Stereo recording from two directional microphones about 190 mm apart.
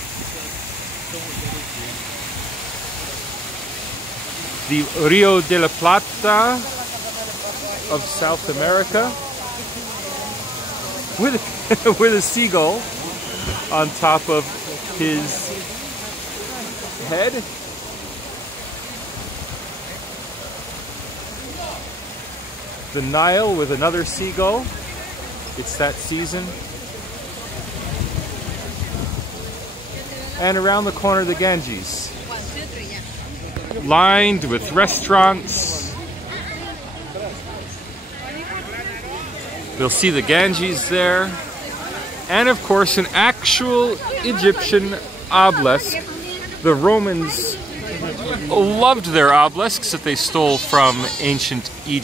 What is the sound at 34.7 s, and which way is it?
Speech, 10° left (ahead or behind).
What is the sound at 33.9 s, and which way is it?
Speech, 5° left (ahead or behind).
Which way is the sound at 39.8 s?
10° right (ahead or behind).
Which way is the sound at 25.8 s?
20° left (ahead or behind).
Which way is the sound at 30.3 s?
20° left (ahead or behind).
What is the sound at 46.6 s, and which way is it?
Speech, 10° left (ahead or behind).